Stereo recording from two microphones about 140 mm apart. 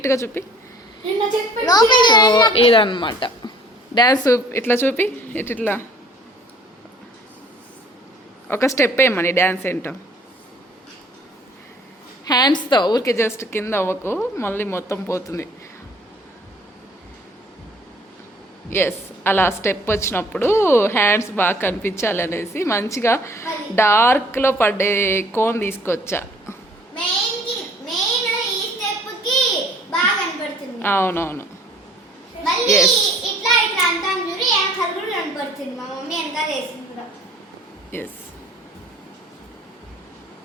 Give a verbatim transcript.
ఇట్లా చూపి ఇదన్నమాట డ్యాన్స్. ఇట్లా చూపి ఇట్లా ఒక స్టెప్ వేయమని డ్యాన్స్ ఏంటో హ్యాండ్స్తో ఊరికే జస్ట్ కింద అవ్వకు మళ్ళీ మొత్తం పోతుంది. ఎస్ అలా స్టెప్ వచ్చినప్పుడు హ్యాండ్స్ బాగా కనిపించాలి అనేసి మంచిగా డార్క్లో పడే కోన్ తీసుకొచ్చా. అవునవును ఎస్ ఎస్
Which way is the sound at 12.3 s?
30° left (ahead or behind).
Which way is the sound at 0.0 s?
20° left (ahead or behind).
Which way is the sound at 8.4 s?
20° left (ahead or behind).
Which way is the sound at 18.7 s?
15° left (ahead or behind).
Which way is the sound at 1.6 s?
30° left (ahead or behind).